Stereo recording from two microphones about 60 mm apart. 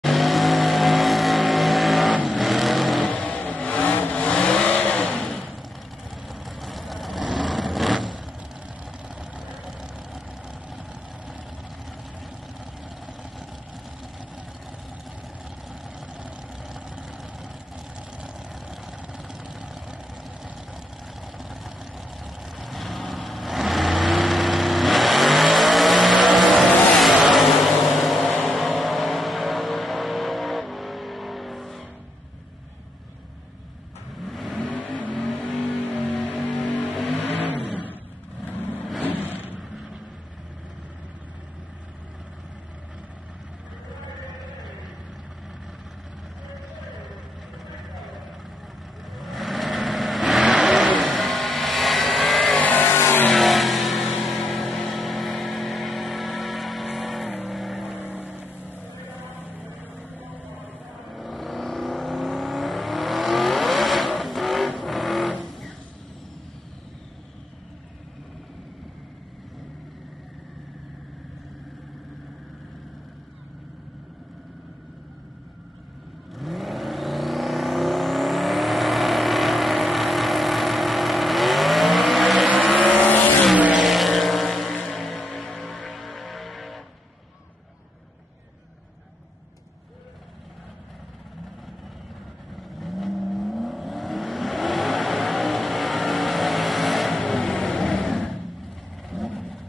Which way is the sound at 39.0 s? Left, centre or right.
Left.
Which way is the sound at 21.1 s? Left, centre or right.
Centre.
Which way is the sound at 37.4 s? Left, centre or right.
Right.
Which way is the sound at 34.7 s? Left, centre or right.
Left.